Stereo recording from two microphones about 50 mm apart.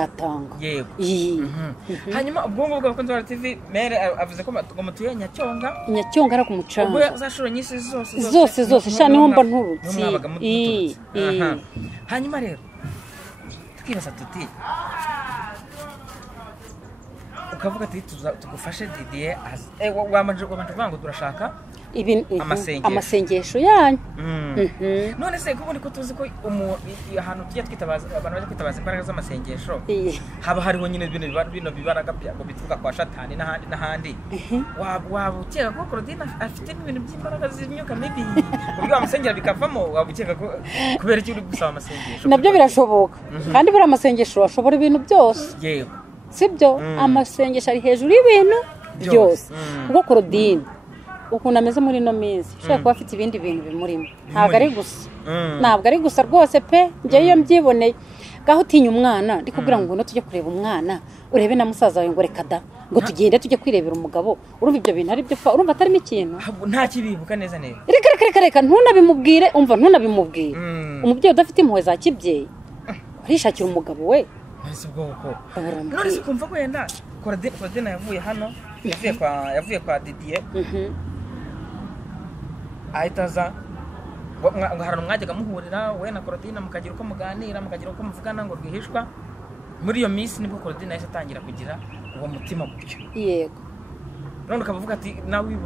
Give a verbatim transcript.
atanga yego hanyuma ubwongo bw'abakunzi ba T V mere avuze ko mutuye Nyacyonga Nyacyonga ara ku mucanga ubwo uzashuro nyisi zose zose zose shani homba nturutse eh hanyuma rero twibaza tuti ukavuga ati tugufashe Didier eh wamanje wamanje kuvuga ngo turashaka ibi amasengesho yanyu none se kuko niko tuzi ko ahantu tujya twitabaza abantu baje kwitabaza imbaraga z'amasengesho haba hariho nyine bino bibaraga byago bituka kwa Shatani n'ahandi n'ahandi wabukeka ko Claudine afite ibintu by'imbaraga z'imyuka mibi kubyo amusengera bikavamo wabukeka ko kubera iki uri gusaba amasengesho nabyo birashoboka kandi buri amasengesho ashobora ibintu byose yego sibyo amasengesho ari hejuru y'ibintu byose ubwo Claudine ukuntu ameze muri no minsi ushaka kuba afite ibindi bintu bimurimo ntabwo ari gusa ntabwo ari gusa rwose pe ngiye iyo mbyiboneye gaho utinya umwana ndikubwira ngo no tujye kureba umwana urebe na musaza wawe ngo reka da ngo tugende tujye kwirebera umugabo urumva ibyo bintu ari byo urumva atarimo ikintu nta kibibuka neza neza reka reka reka reka ntunabimubwire umva ntunabimubwire umubyeyi udafite impuhwe za kibyeyi arishakira umugabo we nzi bwoko none sikumva ko yenda Claudine yavuye hano yavuye kwa yavuye kwa Didier ahitaza ngo harano mwajyaga muhurira we na Claudine mukagira uko muganira mukagira uko muvugana ngo rwihishwa muri iyo minsi nibwo Claudine yahise atangira kugira uwo mutima gutyo yego none ukavuga ati nawe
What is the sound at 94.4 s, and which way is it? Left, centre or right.
Speech, centre.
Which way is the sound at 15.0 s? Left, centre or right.
Left.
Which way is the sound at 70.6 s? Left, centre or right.
Centre.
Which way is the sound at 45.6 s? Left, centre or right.
Centre.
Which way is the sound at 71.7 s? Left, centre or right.
Centre.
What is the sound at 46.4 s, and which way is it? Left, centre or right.
A woman's voice, centre.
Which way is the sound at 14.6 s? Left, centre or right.
Left.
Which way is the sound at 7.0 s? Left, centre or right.
Centre.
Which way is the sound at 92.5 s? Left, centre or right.
Centre.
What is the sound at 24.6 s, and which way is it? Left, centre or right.
A woman's voice, centre.